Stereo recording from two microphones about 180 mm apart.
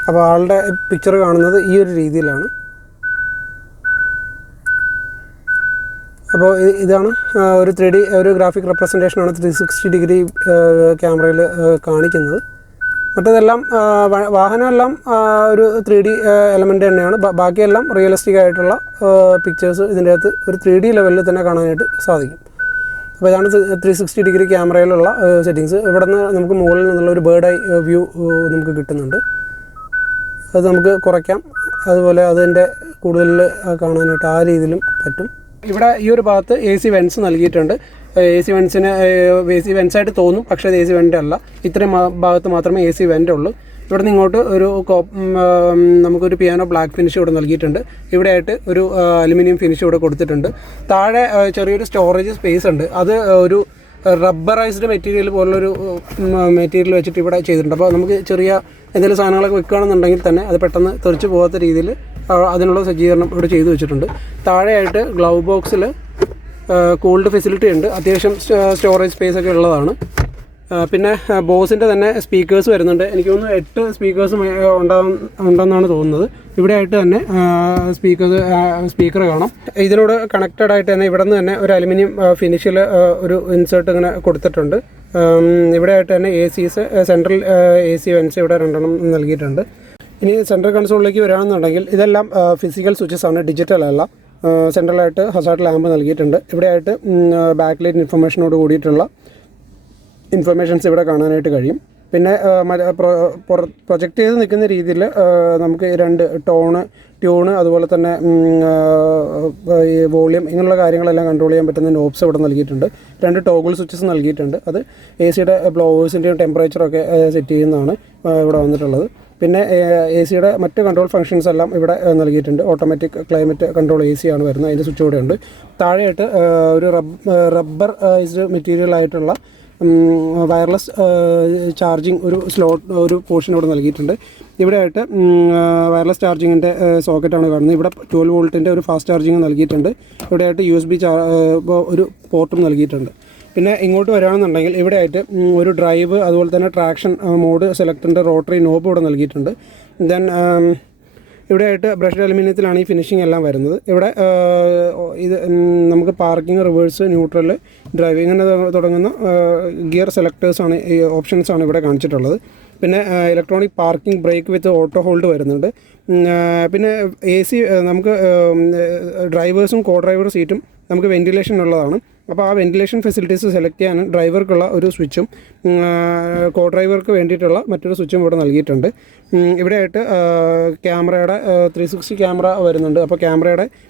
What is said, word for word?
അപ്പോൾ ആളുടെ പിക്ചർ കാണുന്നത് ഈ ഒരു രീതിയിലാണ്. അപ്പോൾ ഇതാണ് ഒരു ത്രീ ഡി ഒരു ഗ്രാഫിക് റെപ്രസെൻറ്റേഷനാണ് ത്രീ സിക്സ്റ്റി ഡിഗ്രി ക്യാമറയിൽ കാണിക്കുന്നത്. മറ്റേതെല്ലാം വാഹനമെല്ലാം ഒരു ത്രീ ഡി എലമെൻ്റ് തന്നെയാണ്. ബാക്കിയെല്ലാം റിയലിസ്റ്റിക് ആയിട്ടുള്ള പിക്ചേഴ്സ് ഇതിൻ്റെ അകത്ത് ഒരു ത്രീ ഡി ലെവലിൽ തന്നെ കാണാനായിട്ട് സാധിക്കും. അപ്പോൾ ഇതാണ് ത്രീ സിക്സ്റ്റി ഡിഗ്രി ക്യാമറയിലുള്ള സെറ്റിങ്സ്. ഇവിടെ നിന്ന് നമുക്ക് മുകളിൽ നിന്നുള്ള ഒരു ബേർഡ് ഐ വ്യൂ നമുക്ക് കിട്ടുന്നുണ്ട്. അത് നമുക്ക് കുറയ്ക്കാം, അതുപോലെ അതിൻ്റെ കൂടുതൽ കാണാനായിട്ട് ആ രീതിയിലും പറ്റും. ഇവിടെ ഈ ഒരു ഭാഗത്ത് എ സി വെൻസ് നൽകിയിട്ടുണ്ട്. എ സി വെൻസിന് എ സി വെൻസായിട്ട് തോന്നും, പക്ഷേ അത് എ സി വെൻ്റ് അല്ല. ഇത്രയും ഭാഗത്ത് മാത്രമേ എ സി വെൻ്റ് ഉള്ളൂ. ഇവിടെ നിന്ന് ഇങ്ങോട്ട് ഒരു നമുക്കൊരു പിയാനോ ബ്ലാക്ക് ഫിനിഷ് ഇവിടെ നൽകിയിട്ടുണ്ട്. ഇവിടെയായിട്ട് ഒരു അലുമിനിയം ഫിനിഷ് ഇവിടെ കൊടുത്തിട്ടുണ്ട്. താഴെ ചെറിയൊരു സ്റ്റോറേജ് സ്പേസ് ഉണ്ട്. അത് ഒരു റബ്ബറൈസ്ഡ് മെറ്റീരിയൽ പോലുള്ളൊരു മെറ്റീരിയൽ വെച്ചിട്ട് ഇവിടെ ചെയ്തിട്ടുണ്ട്. അപ്പോൾ നമുക്ക് ചെറിയ എന്തെങ്കിലും സാധനങ്ങളൊക്കെ വെക്കുകയാണെന്നുണ്ടെങ്കിൽ തന്നെ അത് പെട്ടെന്ന് തെറിച്ച് പോകാത്ത രീതിയിൽ അതിനുള്ള സജ്ജീകരണം ഇവിടെ ചെയ്തു വെച്ചിട്ടുണ്ട്. താഴെയായിട്ട് ഗ്ലൗ ബോക്സിൽ കൂൾഡ് ഫെസിലിറ്റി ഉണ്ട്. അത്യാവശ്യം സ്റ്റോറേജ് സ്പേസ് ഒക്കെ ഉള്ളതാണ്. പിന്നെ ബോസിൻ്റെ തന്നെ സ്പീക്കേഴ്സ് വരുന്നുണ്ട്. എനിക്ക് തോന്നുന്നു എട്ട് സ്പീക്കേഴ്സ് ഉണ്ടാകും ഉണ്ടെന്നാണ് തോന്നുന്നത്. ഇവിടെ ആയിട്ട് തന്നെ സ്പീക്കേഴ്സ് സ്പീക്കർ കാണാം. ഇതിനോട് കണക്റ്റഡ് ആയിട്ട് തന്നെ ഇവിടെ നിന്ന് തന്നെ ഒരു അലുമിനിയം ഫിനിഷിൽ ഒരു ഇൻസേർട്ട് ഇങ്ങനെ കൊടുത്തിട്ടുണ്ട്. ഇവിടെ ആയിട്ട് തന്നെ എ സീസ് സെൻട്രൽ എ സി വെൻസ് ഇവിടെ രണ്ടെണ്ണം നൽകിയിട്ടുണ്ട്. ഇനി സെൻട്രൽ കൺസോളിലേക്ക് വരികയാണെന്നുണ്ടെങ്കിൽ ഇതെല്ലാം ഫിസിക്കൽ സ്വിച്ചസ് ആണ്, ഡിജിറ്റൽ അല്ല. സെൻട്രലായിട്ട് ഹസാർഡ് ലാമ്പ് നൽകിയിട്ടുണ്ട്. ഇവിടെയായിട്ട് ബാക്ക് ലൈറ്റ് ഇൻഫർമേഷനോട് കൂടിയിട്ടുള്ള ഇൻഫർമേഷൻസ് ഇവിടെ കാണാനായിട്ട് കഴിയും. പിന്നെ പ്രൊജക്റ്റ് ചെയ്ത് നിൽക്കുന്ന രീതിയിൽ നമുക്ക് രണ്ട് ടോണ് ട്യൂണ് അതുപോലെ തന്നെ ഈ വോളിയം ഇങ്ങനെയുള്ള കാര്യങ്ങളെല്ലാം കൺട്രോൾ ചെയ്യാൻ പറ്റുന്ന നോബ്സ് ഇവിടെ നൽകിയിട്ടുണ്ട്. രണ്ട് ടോഗിൾ സ്വിച്ചസ് നൽകിയിട്ടുണ്ട്. അത് എ സിയുടെ ബ്ലോവേഴ്സിൻ്റെയും ടെമ്പറേച്ചറൊക്കെ സെറ്റ് ചെയ്യുന്നതാണ് ഇവിടെ വന്നിട്ടുള്ളത്. പിന്നെ എ സിയുടെ മറ്റ് കൺട്രോൾ ഫങ്ഷൻസ് എല്ലാം ഇവിടെ നൽകിയിട്ടുണ്ട്. Automatic climate control A C ആണ് വരുന്നത്. അതിൻ്റെ സ്വിച്ച് ഇവിടെ ഉണ്ട്. താഴെയായിട്ട് ഒരു റബ്ബർ ഐസ്ഡ് മെറ്റീരിയൽ ആയിട്ടുള്ള വയർലെസ് ചാർജിങ് ഒരു സ്ലോട്ട് ഒരു പോർഷൻ ഇവിടെ നൽകിയിട്ടുണ്ട്. ഇവിടെയായിട്ട് വയർലെസ് ചാർജിങ്ങിൻ്റെ സോക്കറ്റാണ് കാണുന്നത്. ഇവിടെ ട്വൽവ് വോൾട്ടിൻ്റെ ഒരു ഫാസ്റ്റ് ചാർജിങ് നൽകിയിട്ടുണ്ട്. ഇവിടെയായിട്ട് യു എസ് ബി ചാ ഒരു പോർട്ടും നൽകിയിട്ടുണ്ട്. പിന്നെ ഇങ്ങോട്ട് വരികയാണെന്നുണ്ടെങ്കിൽ ഇവിടെയായിട്ട് ഒരു ഡ്രൈവ് അതുപോലെ തന്നെ ട്രാക്ഷൻ മോഡ് സെലക്ടറിൻ്റെ റോട്ടറി നോബ് ഇവിടെ നൽകിയിട്ടുണ്ട്. ദെൻ ഇവിടെയായിട്ട് ബ്രഷ്ഡ് അലുമിനിയത്തിലാണ് ഈ ഫിനിഷിംഗ് എല്ലാം വരുന്നത്. ഇവിടെ ഇത് നമുക്ക് പാർക്കിംഗ്, റിവേഴ്സ്, ന്യൂട്രൽ, ഡ്രൈവ് ഇങ്ങനെ തുടങ്ങുന്ന ഗിയർ സെലക്ടേഴ്സാണ് ഈ ഓപ്ഷൻസാണ് ഇവിടെ കാണിച്ചിട്ടുള്ളത്. പിന്നെ ഇലക്ട്രോണിക് പാർക്കിംഗ് ബ്രേക്ക് വിത്ത് ഓട്ടോ ഹോൾഡ് വരുന്നുണ്ട്. പിന്നെ എ സി നമുക്ക് ഡ്രൈവേഴ്സും കോ ഡ്രൈവർ സീറ്റും നമുക്ക് വെൻറ്റിലേഷൻ ഉള്ളതാണ്. അപ്പോൾ ആ വെൻറ്റിലേഷൻ ഫെസിലിറ്റീസ് സെലക്ട് ചെയ്യാൻ ഡ്രൈവർക്കുള്ള ഒരു സ്വിച്ചും കോ ഡ്രൈവർക്ക് വേണ്ടിയിട്ടുള്ള മറ്റൊരു സ്വിച്ചും ഇവിടെ നൽകിയിട്ടുണ്ട്. ഇവിടെയായിട്ട് ക്യാമറയുടെ ത്രീ സിക്സ്റ്റി ക്യാമറ വരുന്നുണ്ട്. അപ്പോൾ ക്യാമറയുടെ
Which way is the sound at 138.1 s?
25° right (ahead or behind).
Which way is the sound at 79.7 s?
Centre (ahead or behind).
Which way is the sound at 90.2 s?
25° right (ahead or behind).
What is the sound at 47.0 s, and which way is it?
Speech, 20° left (ahead or behind).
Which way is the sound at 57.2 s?
Centre (ahead or behind).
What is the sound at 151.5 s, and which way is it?
A man's voice, 55° right (ahead or behind).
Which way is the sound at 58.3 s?
15° right (ahead or behind).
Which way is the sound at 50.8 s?
5° left (ahead or behind).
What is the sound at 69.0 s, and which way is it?
Speech, 10° right (ahead or behind).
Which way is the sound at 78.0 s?
20° left (ahead or behind).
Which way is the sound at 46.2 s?
Centre (ahead or behind).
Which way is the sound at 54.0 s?
Centre (ahead or behind).